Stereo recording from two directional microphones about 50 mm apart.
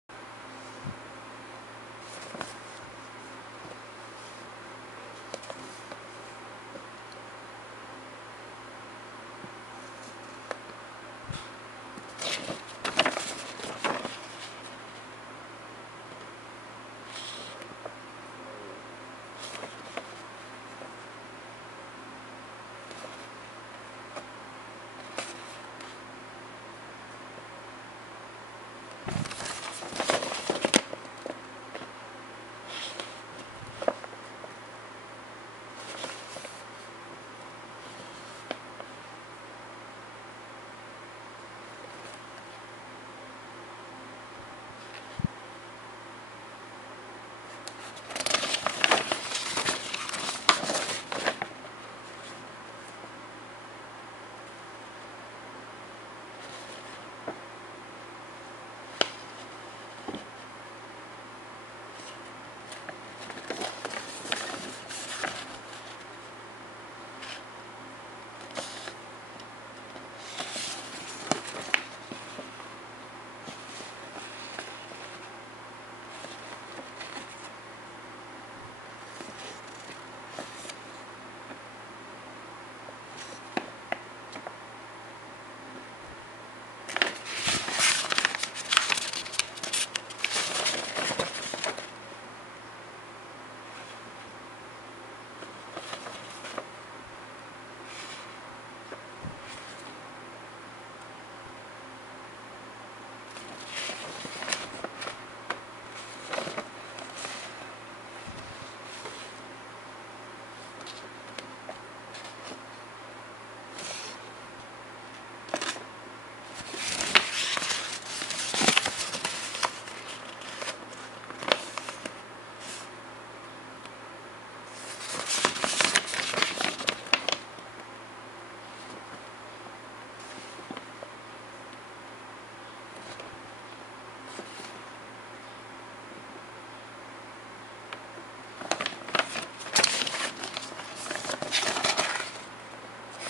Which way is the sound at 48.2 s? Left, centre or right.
Left.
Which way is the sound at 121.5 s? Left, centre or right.
Centre.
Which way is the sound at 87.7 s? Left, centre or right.
Centre.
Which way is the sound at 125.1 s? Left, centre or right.
Centre.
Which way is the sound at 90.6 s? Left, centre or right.
Left.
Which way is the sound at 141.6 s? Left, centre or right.
Centre.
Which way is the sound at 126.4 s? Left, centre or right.
Left.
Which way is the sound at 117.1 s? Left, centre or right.
Centre.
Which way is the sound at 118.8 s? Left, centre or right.
Centre.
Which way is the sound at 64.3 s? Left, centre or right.
Left.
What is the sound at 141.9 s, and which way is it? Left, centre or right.
Cutlery, left.